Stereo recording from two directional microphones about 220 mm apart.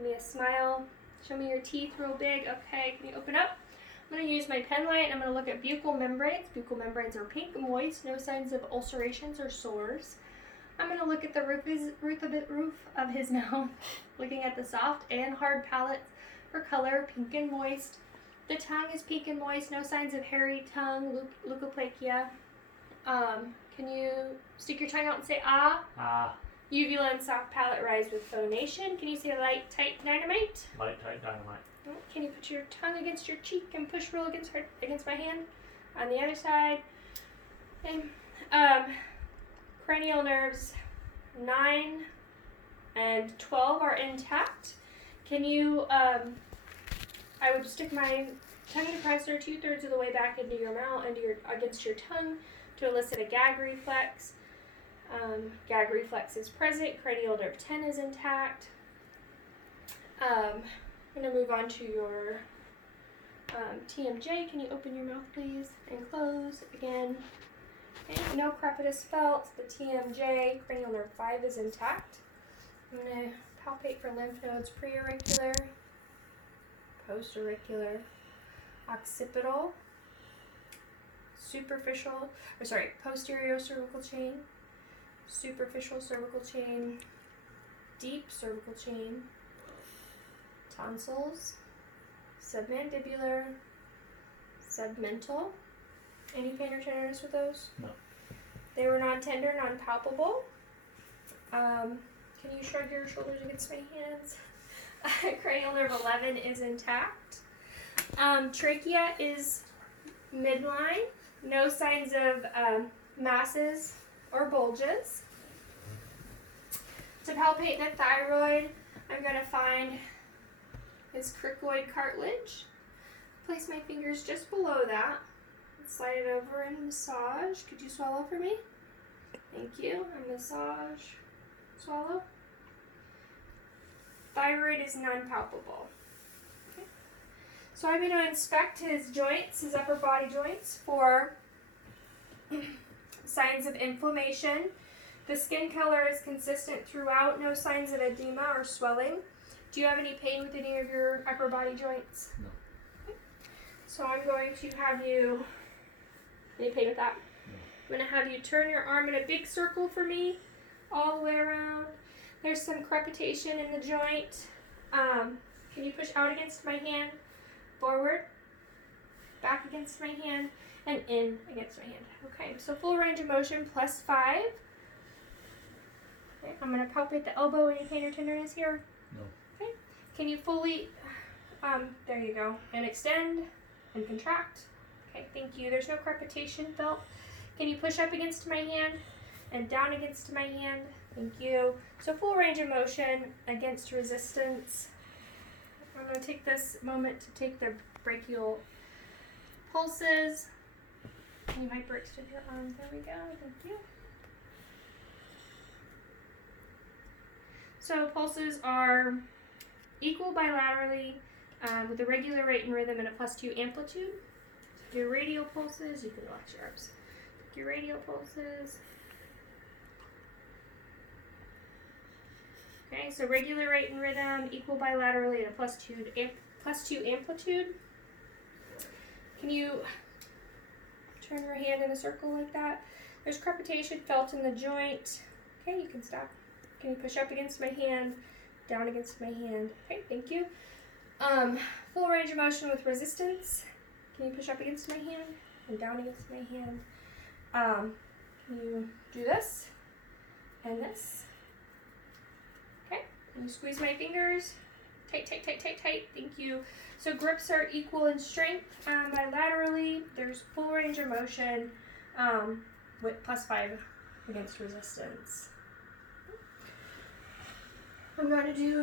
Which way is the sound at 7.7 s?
15° right (ahead or behind).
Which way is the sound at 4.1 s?
15° right (ahead or behind).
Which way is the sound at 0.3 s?
20° right (ahead or behind).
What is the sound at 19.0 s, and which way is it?
A woman's voice, 20° right (ahead or behind).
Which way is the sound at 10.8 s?
15° right (ahead or behind).